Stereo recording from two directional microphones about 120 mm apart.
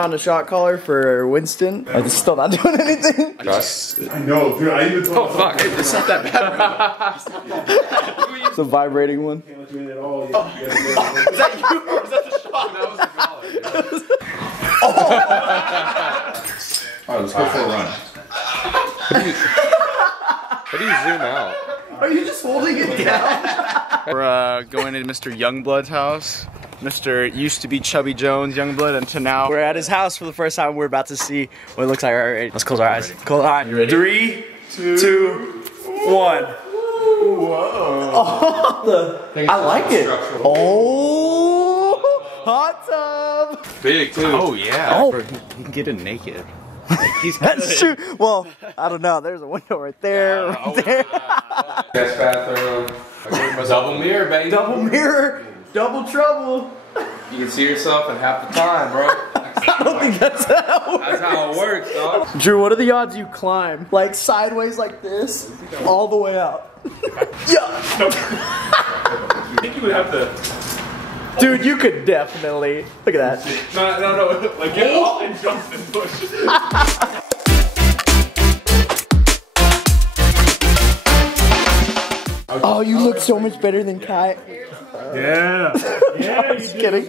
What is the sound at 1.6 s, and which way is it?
Speech, 40° left (ahead or behind).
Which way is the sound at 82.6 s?
35° left (ahead or behind).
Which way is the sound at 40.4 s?
90° left.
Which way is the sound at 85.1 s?
20° right (ahead or behind).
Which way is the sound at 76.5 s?
5° left (ahead or behind).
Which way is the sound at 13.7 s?
45° left (ahead or behind).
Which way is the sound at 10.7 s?
30° left (ahead or behind).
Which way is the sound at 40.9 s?
75° left (ahead or behind).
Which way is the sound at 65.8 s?
50° left (ahead or behind).